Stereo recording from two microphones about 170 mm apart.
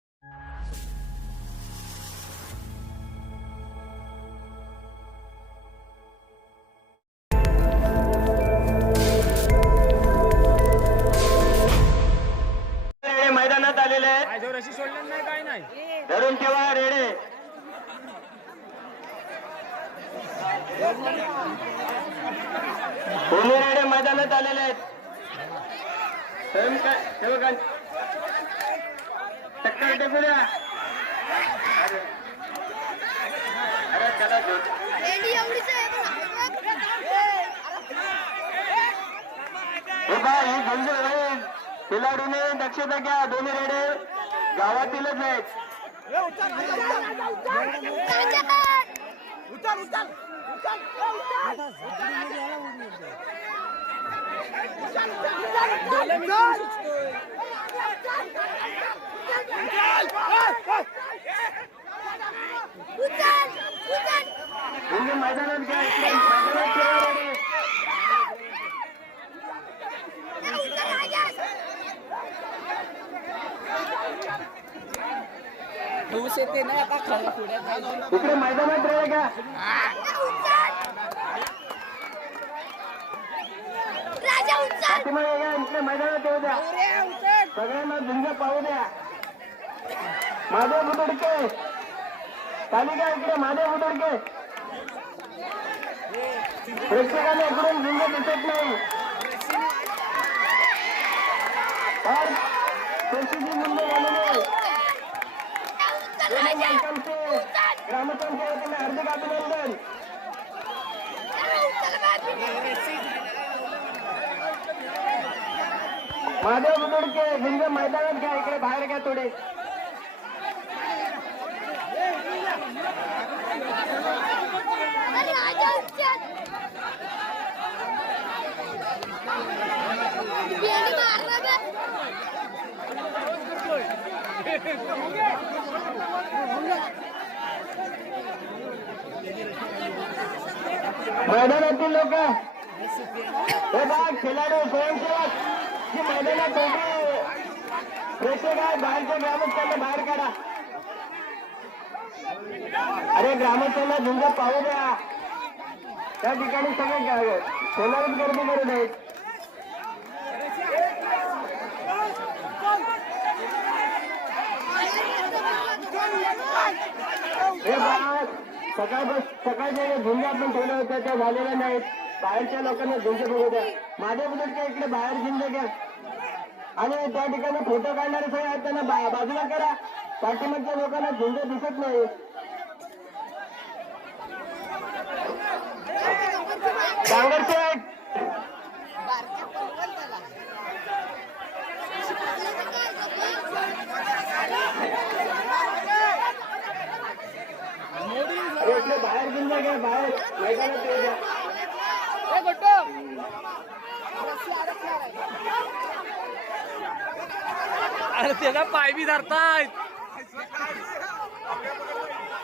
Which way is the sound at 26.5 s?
90° left.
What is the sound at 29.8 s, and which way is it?
Speech, 90° left.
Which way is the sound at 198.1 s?
35° right (ahead or behind).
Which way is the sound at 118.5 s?
5° left (ahead or behind).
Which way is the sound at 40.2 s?
30° left (ahead or behind).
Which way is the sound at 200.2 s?
30° right (ahead or behind).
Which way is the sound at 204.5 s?
25° right (ahead or behind).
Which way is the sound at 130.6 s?
30° right (ahead or behind).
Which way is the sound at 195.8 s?
25° left (ahead or behind).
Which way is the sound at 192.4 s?
25° right (ahead or behind).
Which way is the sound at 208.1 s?
Centre (ahead or behind).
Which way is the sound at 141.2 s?
25° left (ahead or behind).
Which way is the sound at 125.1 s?
25° left (ahead or behind).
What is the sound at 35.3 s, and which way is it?
Chatter, 20° left (ahead or behind).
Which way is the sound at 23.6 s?
45° left (ahead or behind).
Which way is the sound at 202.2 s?
25° right (ahead or behind).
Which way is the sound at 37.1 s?
20° right (ahead or behind).